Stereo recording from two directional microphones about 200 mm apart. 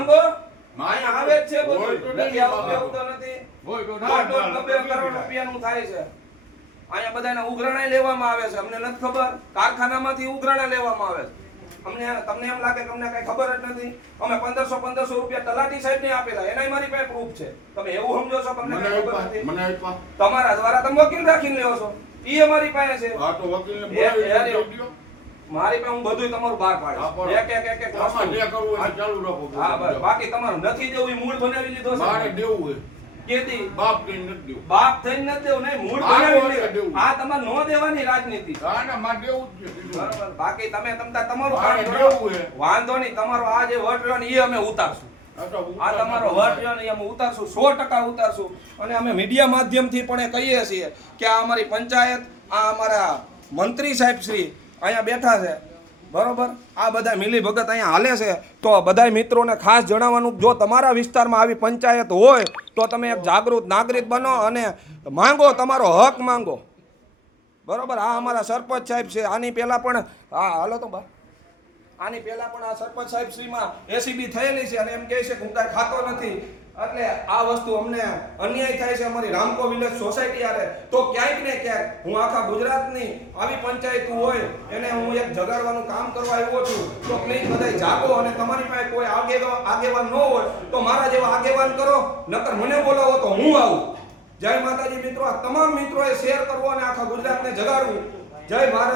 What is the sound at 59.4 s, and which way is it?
Speech, 10° right (ahead or behind).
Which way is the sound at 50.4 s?
15° right (ahead or behind).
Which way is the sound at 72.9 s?
25° right (ahead or behind).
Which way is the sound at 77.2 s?
15° right (ahead or behind).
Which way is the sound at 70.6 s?
20° right (ahead or behind).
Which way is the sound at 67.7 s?
Centre (ahead or behind).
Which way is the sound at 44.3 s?
5° left (ahead or behind).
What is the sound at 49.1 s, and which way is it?
Speech, 35° right (ahead or behind).